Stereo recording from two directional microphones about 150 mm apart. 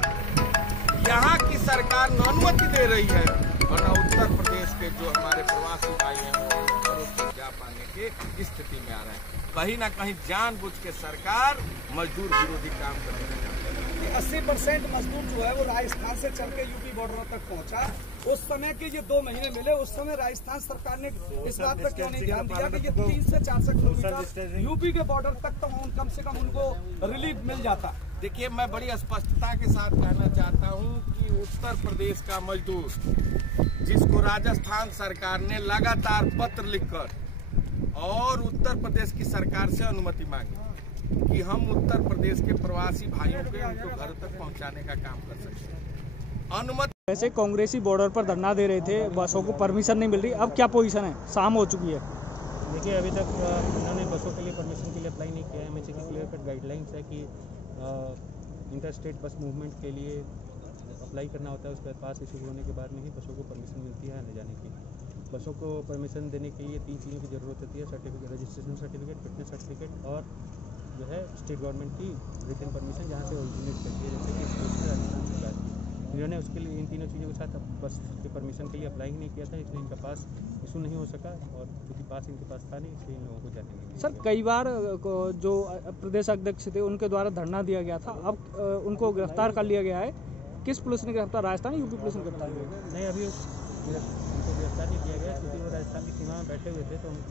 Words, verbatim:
यहाँ की सरकार अनुमति दे रही है वरना उत्तर प्रदेश के जो हमारे प्रवासी भाई हैं वो जा पाने की स्थिति में आ रहे हैं। कहीं ना कहीं जानबूझ के सरकार मजदूर विरोधी काम कर रही है। अस्सी परसेंट मजदूर जो है वो राजस्थान से चल के यूपी बॉर्डर तक पहुंचा। उस समय के ये दो महीने मिले, उस समय राजस्थान सरकार ने इस बात पर क्यों नहीं ध्यान दिया कि ये तीन से चार सौ किलोमीटर यूपी के बॉर्डर तक तो कम से कम उनको रिलीफ मिल जाता। देखिए, मैं बड़ी स्पष्टता के साथ कहना चाहता हूँ कि उत्तर प्रदेश का मजदूर जिसको राजस्थान सरकार ने लगातार पत्र लिखकर और उत्तर प्रदेश की सरकार से अनुमति मांगी कि हम उत्तर प्रदेश के प्रवासी भाइयों के उनको घर तक पहुंचाने का काम कर सकते हैं। अनुमति वैसे कांग्रेसी बॉर्डर पर धरना दे रहे थे, बसों को परमिशन नहीं मिल रही, अब क्या पोजीशन है? शाम हो चुकी है। देखिए, अभी तक उन्होंने बसों के लिए परमिशन के लिए अप्लाई नहीं किया है। एमएचए की क्लियर कट गाइडलाइंस है कि इंटर स्टेट बस मूवमेंट के लिए अप्लाई करना होता है, उसके पास इशू होने के बाद में ही बसों को परमिशन मिलती है आने जाने की। बसों को परमिशन देने के लिए तीन चीज़ों की ज़रूरत होती है: certificate, registration certificate, fitness certificate और जो है स्टेट गवर्नमेंट की रिटन परमिशन जहाँ से ओरिजिनेट करती है, जैसे कि स्टेट से राजस्थान सरकार की। इन्होंने उसके लिए इन तीनों चीज़ों के साथ बस के परमिशन के लिए अप्लाई ही नहीं किया था, इसलिए इनका पास इशू नहीं हो सका और क्योंकि पास इनके पास था नहीं, इसलिए इन लोगों को जाने नहीं। सर, कई बार जो प्रदेश अध्यक्ष थे उनके द्वारा धरना दिया गया था, अब उनको गिरफ्तार कर लिया गया है। किस पुलिस ने गिरफ्तार? राजस्थान यूपी पुलिस ने गिरफ्तार किया? नहीं, अभी उनको गिरफ्तार नहीं किया गया क्योंकि वो राजस्थान की सीमा में बैठे हुए थे तो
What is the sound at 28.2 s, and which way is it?
Speech, centre (ahead or behind).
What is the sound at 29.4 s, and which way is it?
Speech, 20° right (ahead or behind).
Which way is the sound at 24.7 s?
45° left (ahead or behind).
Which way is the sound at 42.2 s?
15° left (ahead or behind).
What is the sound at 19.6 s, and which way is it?
Speech, 60° left (ahead or behind).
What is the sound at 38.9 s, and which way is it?
Speech, 20° left (ahead or behind).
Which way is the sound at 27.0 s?
45° left (ahead or behind).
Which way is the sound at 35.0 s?
10° left (ahead or behind).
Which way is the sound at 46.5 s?
Centre (ahead or behind).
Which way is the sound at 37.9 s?
15° left (ahead or behind).